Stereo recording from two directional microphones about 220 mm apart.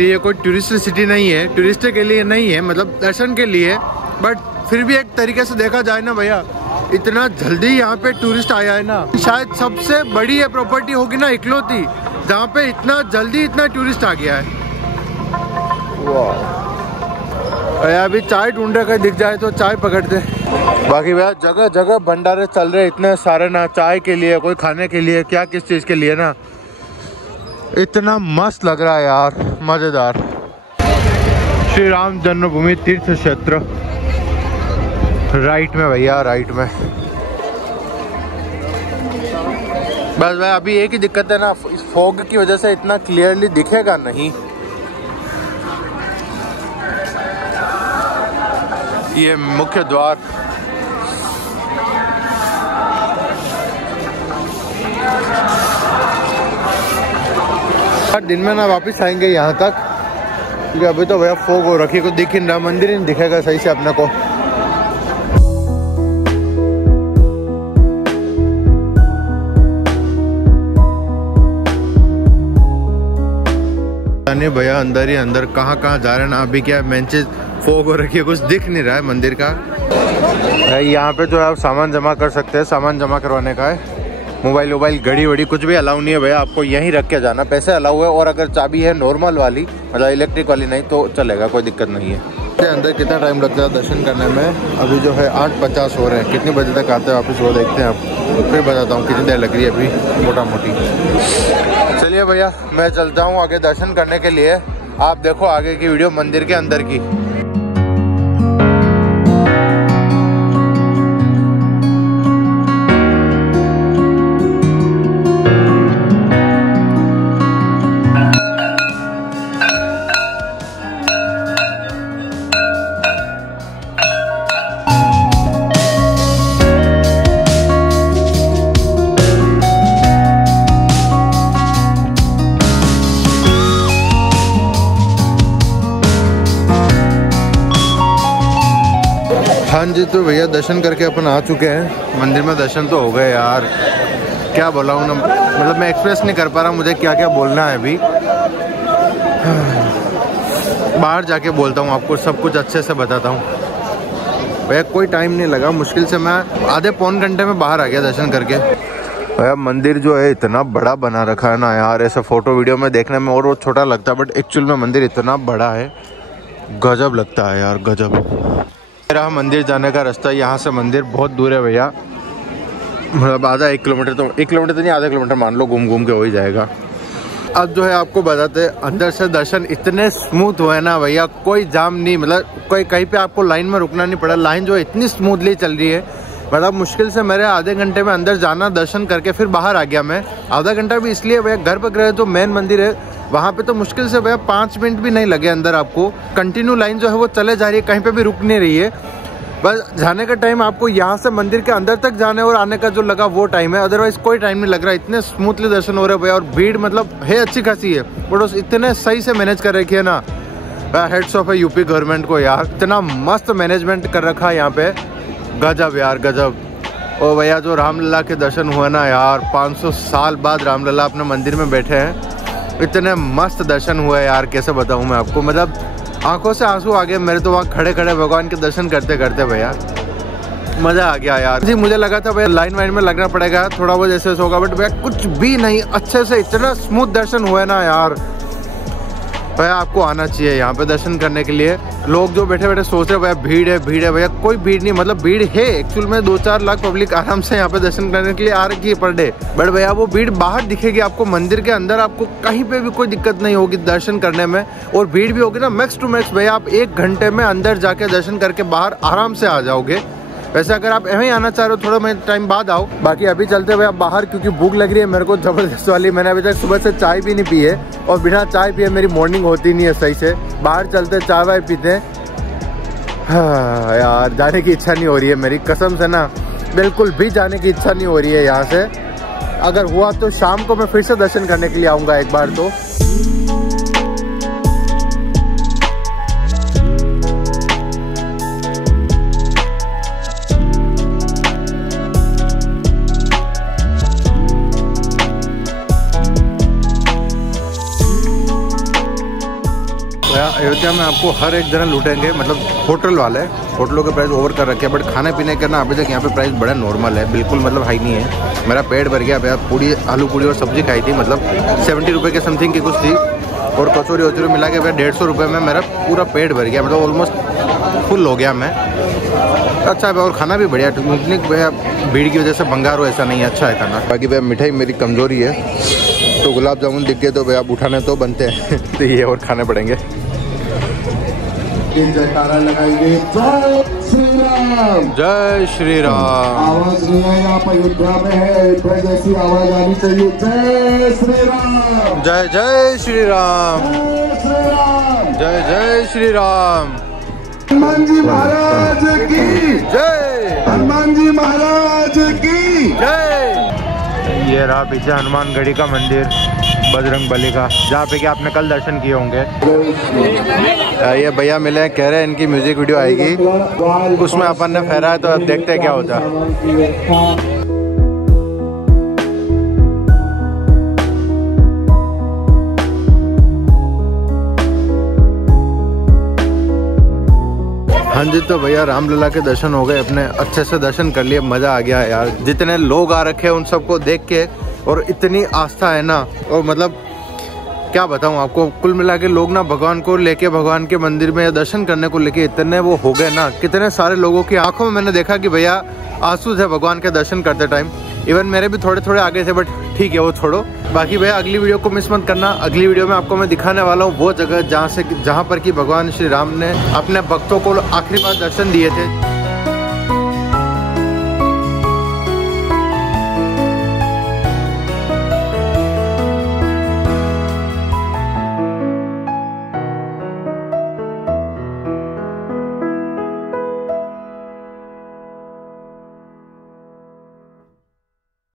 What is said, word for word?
ये कोई tourist city नहीं है, टूरिस्ट के लिए नहीं है, मतलब दर्शन के लिए, बट फिर भी एक तरीके से देखा जाए ना भैया, इतना जल्दी यहाँ पे टूरिस्ट आया है ना, शायद सबसे बड़ी ये प्रॉपर्टी होगी ना इकलौती जहाँ पे इतना जल्दी इतना टूरिस्ट आ गया है। भैया अभी चाय ढूंढ रहे, कहीं दिख जाए तो चाय पकड़ते। बाकी भैया जगह जगह भंडारे चल रहे इतने सारे ना, चाय के लिए, कोई खाने के लिए, क्या किस चीज के लिए ना। इतना मस्त लग रहा है यार, मजेदार। श्री राम जन्मभूमि तीर्थ क्षेत्र राइट में भैया, राइट में। बस भाई अभी एक ही दिक्कत है ना, इस फॉग की वजह से इतना क्लियरली दिखेगा नहीं। ये मुख्य द्वार, दिन में ना वापस आएंगे यहाँ तक, क्योंकि अभी तो भैया फॉग हो रखी, को दिख ही रहा, मंदिर ही नहीं दिखेगा सही से अपने को। नहीं भैया अंदर ही अंदर, कहाँ कहाँ जा रहे हैं ना। अभी क्या मेन चीज फॉग हो रखी है, कुछ दिख नहीं रहा है मंदिर का। यहाँ पे जो है आप सामान जमा कर सकते हैं, सामान जमा करवाने का है। मोबाइल वोबाइल घड़ी वड़ी कुछ भी अलाउ नहीं है भैया, आपको यहीं रख के जाना। पैसे अलाउ है, और अगर चाबी है नॉर्मल वाली, मतलब इलेक्ट्रिक वाली नहीं तो चलेगा, कोई दिक्कत नहीं है। अंदर कितना टाइम लगता है दर्शन करने में? अभी जो है आठ पचास हो रहे हैं। कितने बजे तक आते हैं वापस वो देखते हैं, आप फिर बताता हूँ कितनी देर लग रही है अभी मोटा मोटी। चलिए भैया मैं चलता हूँ आगे दर्शन करने के लिए। आप देखो आगे की वीडियो मंदिर के अंदर की। हाँ जी, तो भैया दर्शन करके अपन आ चुके हैं मंदिर में। दर्शन तो हो गए यार, क्या बोला हूँ ना, मतलब मैं एक्सप्रेस नहीं कर पा रहा मुझे क्या क्या बोलना है अभी। बाहर जाके बोलता हूँ, आपको सब कुछ अच्छे से बताता हूँ। भैया कोई टाइम नहीं लगा, मुश्किल से मैं आधे पौन घंटे में बाहर आ गया दर्शन करके। भैया मंदिर जो है इतना बड़ा बना रखा है ना यार, ऐसा फोटो वीडियो में देखने में और वो छोटा लगता है, बट एक्चुअल में मंदिर इतना बड़ा है, गजब लगता है यार, गजब। मेरा मंदिर जाने का रास्ता, यहाँ से मंदिर बहुत दूर है भैया, मतलब आधा एक किलोमीटर तो एक किलोमीटर तो नहीं, आधा किलोमीटर मान लो, घूम घूम के हो ही जाएगा। अब जो है आपको बताते, अंदर से दर्शन इतने स्मूथ हुए ना भैया, कोई जाम नहीं, मतलब कोई कहीं पे आपको लाइन में रुकना नहीं पड़ा। लाइन जो है इतनी स्मूथली चल रही है, मतलब मुश्किल से मेरे आधे घंटे में अंदर जाना, दर्शन करके फिर बाहर आ गया मैं। आधा घंटा भी इसलिए भैया, घर पर गए जो मेन मंदिर है वहाँ पे तो मुश्किल से भैया पाँच मिनट भी नहीं लगे अंदर आपको। कंटिन्यू लाइन जो है वो चले जा रही है, कहीं पे भी रुक नहीं रही है। बस जाने का टाइम आपको यहाँ से मंदिर के अंदर तक जाने और आने का जो लगा वो टाइम है, अदरवाइज कोई टाइम नहीं लग रहा। इतने स्मूथली दर्शन हो रहे हैं भैया, और भीड़ मतलब है अच्छी खासी है, बट इतने सही से मैनेज कर रखी है ना, हेड्स ऑफ है यूपी गवर्नमेंट को यार। इतना मस्त मैनेजमेंट कर रखा है यहाँ पे, गजब यार गजब। और भैया जो रामलला के दर्शन हुआ ना यार, पाँच सौ साल बाद रामलला अपने मंदिर में बैठे हैं, इतने मस्त दर्शन हुए यार, कैसे बताऊँ मैं आपको, मतलब आंखों से आंसू आ गए मेरे तो वहाँ खड़े खड़े भगवान के दर्शन करते करते भैया। मज़ा आ गया यार जी। मुझे लगा था भैया लाइन वाइन में लगना पड़ेगा, थोड़ा बहुत जैसे होगा, बट भैया कुछ भी नहीं, अच्छे से इतना स्मूथ दर्शन हुए ना यार। भैया आपको आना चाहिए यहाँ पे दर्शन करने के लिए। लोग जो बैठे बैठे सोच रहे भैया भीड़ है भीड़ है, भैया कोई भीड़ नहीं, मतलब भीड़ है एक्चुअल में, दो चार लाख पब्लिक आराम से यहाँ पे दर्शन करने के लिए आ रही है पर डे, बट भैया वो भीड़ बाहर दिखेगी आपको, मंदिर के अंदर आपको कहीं पे भी कोई दिक्कत नहीं होगी दर्शन करने में। और भीड़ भी होगी ना मैक्स टू मैक्स भैया आप एक घंटे में अंदर जाके दर्शन करके बाहर आराम से आ जाओगे। वैसे अगर आप यहीं आना चाह रहे हो थोड़ा मैं टाइम बाद आओ, बाकी अभी चलते हुए आप बाहर, क्योंकि भूख लग रही है मेरे को जबरदस्त वाली। मैंने अभी तक सुबह से चाय भी नहीं पी है और बिना चाय पिए मेरी मॉर्निंग होती नहीं है सही से। बाहर चलते चाय वाय पीते हैं। हाँ यार जाने की इच्छा नहीं हो रही है मेरी कसम से ना, बिल्कुल भी जाने की इच्छा नहीं हो रही है यहाँ से। अगर हुआ तो शाम को मैं फिर से दर्शन करने के लिए आऊँगा एक बार तो। अयोध्या में आपको हर एक जगह लूटेंगे, मतलब होटल वाले, होटलों के प्राइस ओवर कर रखे हैं, बट खाने पीने का ना अभी तक यहाँ पे प्राइस बड़ा नॉर्मल है, बिल्कुल मतलब हाई नहीं है। मेरा पेट भर गया भैया, पूरी आलू पूरी और सब्जी खाई थी, मतलब सेवेंटी रुपये के समथिंग की कुछ थी, और कचौरी वचौरी मिला के भैया डेढ़ सौ रुपये में मेरा पूरा पेट भर गया, मतलब ऑलमोस्ट फुल हो गया मैं। अच्छा है और खाना भी बढ़िया, भैया भीड़ की वजह से बंगारो ऐसा नहीं है, अच्छा है खाना। बाकी भैया मिठाई मेरी कमजोरी है, तो गुलाब जामुन दिख गए तो भैया आप उठाने तो बनते हैं तो ये और खाने पड़ेंगे। जयकारा लगाएंगे जय श्री राम, जय श्री राम। आवाज नहीं है आप अयोध्या में है, इतना जैसी आवाज आनी चाहिए, जय श्री राम, जय जय श्री राम, जय श्री राम, जय जय श्री राम। हनुमान जी महाराज की जय, हनुमान जी महाराज की जय। ये रहा पीछे हनुमानगढ़ी का मंदिर बजरंग बली का, जहाँ पे कि आपने कल दर्शन किए होंगे। ये भैया मिले हैं, कह रहे हैं इनकी म्यूजिक वीडियो आएगी, उसमें अपन ने फहरा है, तो अब देखते हैं क्या होता है। हाँ जी तो भैया रामलला के दर्शन हो गए अपने, अच्छे से दर्शन कर लिए, मजा आ गया यार। जितने लोग आ रखे हैं उन सबको देख के, और इतनी आस्था है ना, और मतलब क्या बताऊँ आपको, कुल मिला के लोग ना भगवान को लेके, भगवान के मंदिर में दर्शन करने को लेके इतने वो हो गए ना, कितने सारे लोगों की आंखों में मैंने देखा कि भैया आंसू थे भगवान के दर्शन करते टाइम। इवन मेरे भी थोड़े थोड़े आगे थे, बट ठीक है वो छोड़ो। बाकी भैया अगली वीडियो को मिस मत करना, अगली वीडियो में आपको मैं दिखाने वाला हूँ वो जगह जहाँ से जहाँ पर कि भगवान श्री राम ने अपने भक्तों को आखिरी बार दर्शन दिए थे।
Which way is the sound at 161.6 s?
Centre (ahead or behind).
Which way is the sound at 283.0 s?
Centre (ahead or behind).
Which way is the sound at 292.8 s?
Centre (ahead or behind).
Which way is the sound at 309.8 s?
Centre (ahead or behind).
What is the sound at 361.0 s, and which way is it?
A man's voice, 5° left (ahead or behind).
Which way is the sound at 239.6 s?
5° left (ahead or behind).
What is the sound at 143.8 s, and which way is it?
A man's voice, 20° right (ahead or behind).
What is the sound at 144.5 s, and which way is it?
Speech, centre (ahead or behind).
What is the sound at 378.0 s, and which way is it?
Speech, 5° left (ahead or behind).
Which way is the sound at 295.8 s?
Centre (ahead or behind).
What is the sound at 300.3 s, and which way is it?
Music, 5° left (ahead or behind).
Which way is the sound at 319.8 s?
5° left (ahead or behind).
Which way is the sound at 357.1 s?
Centre (ahead or behind).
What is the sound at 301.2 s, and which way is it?
Speech, 5° left (ahead or behind).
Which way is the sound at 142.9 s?
10° left (ahead or behind).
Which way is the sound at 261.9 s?
Centre (ahead or behind).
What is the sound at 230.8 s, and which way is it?
Speech, 5° left (ahead or behind).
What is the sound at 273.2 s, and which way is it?
Speech, 10° left (ahead or behind).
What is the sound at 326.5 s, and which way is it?
Speech, 5° left (ahead or behind).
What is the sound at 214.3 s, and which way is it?
Speech, 10° left (ahead or behind).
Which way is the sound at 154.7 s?
5° left (ahead or behind).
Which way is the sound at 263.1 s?
15° left (ahead or behind).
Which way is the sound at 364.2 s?
5° left (ahead or behind).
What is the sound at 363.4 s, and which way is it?
A man's voice, 45° left (ahead or behind).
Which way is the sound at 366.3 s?
40° left (ahead or behind).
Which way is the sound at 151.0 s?
5° left (ahead or behind).